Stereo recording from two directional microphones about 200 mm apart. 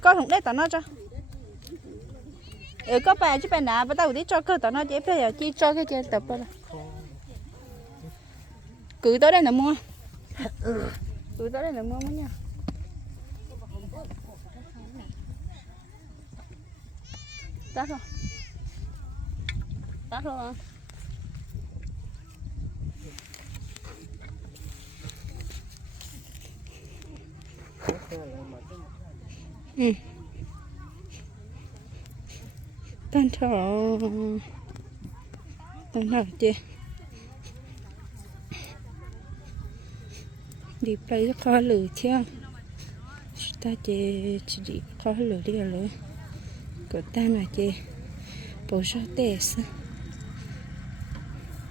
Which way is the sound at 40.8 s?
50° right (ahead or behind).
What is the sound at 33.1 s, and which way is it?
A woman's voice, 45° right (ahead or behind).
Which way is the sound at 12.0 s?
20° right (ahead or behind).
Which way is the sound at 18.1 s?
55° right (ahead or behind).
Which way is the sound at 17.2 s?
60° right (ahead or behind).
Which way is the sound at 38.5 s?
55° right (ahead or behind).